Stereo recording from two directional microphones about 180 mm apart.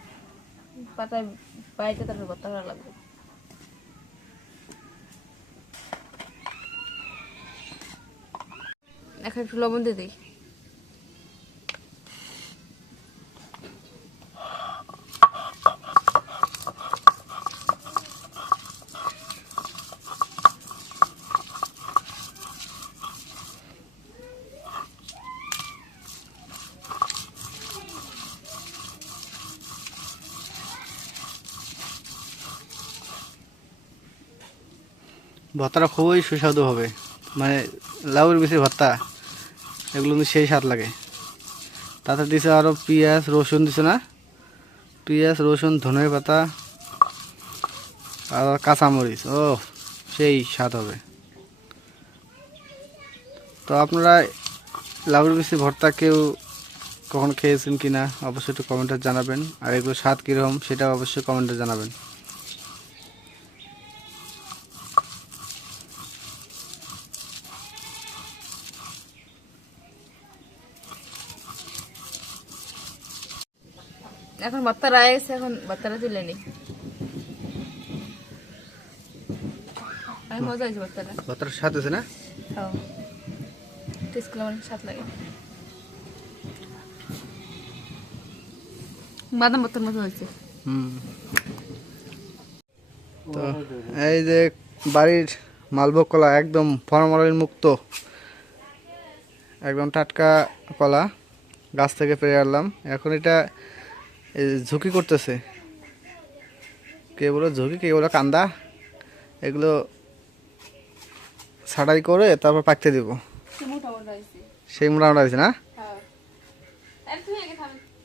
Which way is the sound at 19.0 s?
25° left (ahead or behind).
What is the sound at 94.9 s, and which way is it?
Speech, 5° left (ahead or behind).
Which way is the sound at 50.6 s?
15° right (ahead or behind).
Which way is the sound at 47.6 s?
25° left (ahead or behind).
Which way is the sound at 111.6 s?
Centre (ahead or behind).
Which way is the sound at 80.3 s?
Centre (ahead or behind).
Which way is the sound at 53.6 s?
5° right (ahead or behind).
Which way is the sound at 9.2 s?
5° left (ahead or behind).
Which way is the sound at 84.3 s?
Centre (ahead or behind).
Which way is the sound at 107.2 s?
Centre (ahead or behind).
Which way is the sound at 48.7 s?
5° right (ahead or behind).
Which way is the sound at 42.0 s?
10° right (ahead or behind).